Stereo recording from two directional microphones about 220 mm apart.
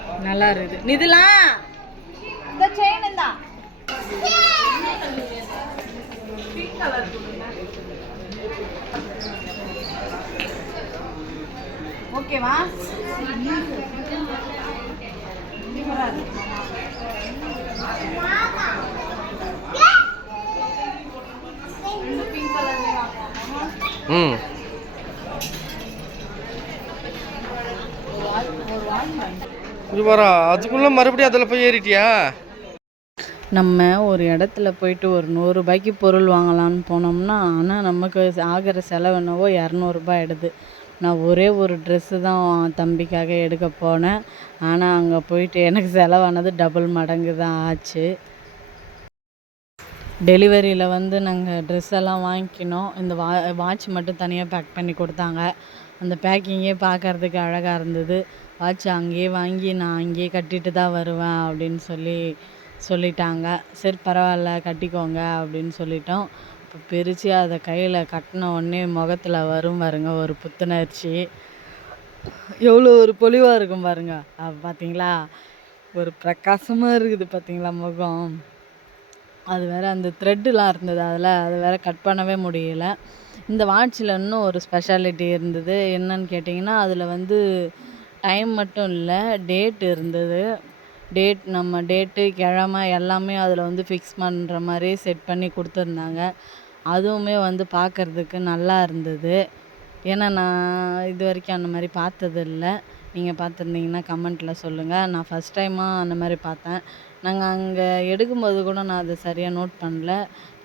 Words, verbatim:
நல்லா இருக்குது. நிதுலாம் இந்த செயின் இந்தா பிங்க் கலர் ஓகேவா? ம் இது வரா அதுக்குள்ள மறுபடியும் அதில் போய் ஏறிட்டியா? நம்ம ஒரு இடத்துல போயிட்டு ஒரு நூறுரூபாய்க்கு பொருள் வாங்கலான்னு போனோம்னா, ஆனால் நமக்கு ஆகிற செலவு என்னவோ இரநூறுபா எடுது. நான் ஒரே ஒரு ட்ரெஸ்ஸு தான் தம்பிக்காக எடுக்க போனேன். ஆனால் அங்கே போயிட்டு எனக்கு செலவானது டபுள் மடங்கு தான் ஆச்சு. டெலிவரியில் வந்து நாங்கள் ட்ரெஸ் எல்லாம் வாங்கிக்கினோம். இந்த வா வாட்ச் மட்டும் தனியாக பேக் பண்ணி கொடுத்தாங்க. அந்த பேக்கிங்கே பார்க்குறதுக்கு அழகாக இருந்தது. வாட்ச் அங்கேயே வாங்கி நான் அங்கேயே கட்டிட்டு தான் வருவேன் அப்படின்னு சொல்லி சொல்லிட்டாங்க. சரி பரவாயில்ல கட்டிக்கோங்க அப்படின்னு சொல்லிட்டோம். இப்போ பிரித்து அதை கையில் கட்டின உடனே முகத்தில் வரும் பாருங்க ஒரு புத்துணர்ச்சி. எவ்வளோ ஒரு பொலிவாக இருக்கும் பாருங்க. பார்த்தீங்களா ஒரு பிரகாசமாக இருக்குது பார்த்தீங்களா முகம். அது வேறு அந்த த்ரெட்டுலாம் இருந்தது அதில், அது வேறு கட் பண்ணவே முடியல. இந்த வாட்சில் இன்னும் ஒரு ஸ்பெஷாலிட்டி இருந்தது. என்னன்னு கேட்டிங்கன்னா, அதில் வந்து டைம் மட்டும் இல்லை டேட் இருந்தது. டேட் நம்ம டேட்டு கிழமை எல்லாமே அதில் வந்து ஃபிக்ஸ் பண்ணுற மாதிரி செட் பண்ணி கொடுத்துருந்தாங்க. அதுவுமே வந்து பார்க்குறதுக்கு நல்லா இருந்தது. ஏன்னா நான் இது வரைக்கும் அந்த மாதிரி பார்த்ததில்ல. நீங்கள் பார்த்துருந்தீங்கன்னா கமெண்ட்டில் சொல்லுங்கள். நான் ஃபஸ்ட் டைமாக அந்த மாதிரி பார்த்தேன். நாங்கள் அங்கே எடுக்கும்போது கூட நான் அதை சரியாக நோட் பண்ணல.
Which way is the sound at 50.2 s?
35° right (ahead or behind).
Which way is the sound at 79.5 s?
30° right (ahead or behind).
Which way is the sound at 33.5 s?
35° right (ahead or behind).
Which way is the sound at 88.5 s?
30° right (ahead or behind).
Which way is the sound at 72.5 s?
35° right (ahead or behind).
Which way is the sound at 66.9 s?
30° right (ahead or behind).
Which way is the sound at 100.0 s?
30° right (ahead or behind).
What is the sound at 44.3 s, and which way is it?
Speech, 30° right (ahead or behind).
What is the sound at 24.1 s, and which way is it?
Speech, centre (ahead or behind).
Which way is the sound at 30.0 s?
Centre (ahead or behind).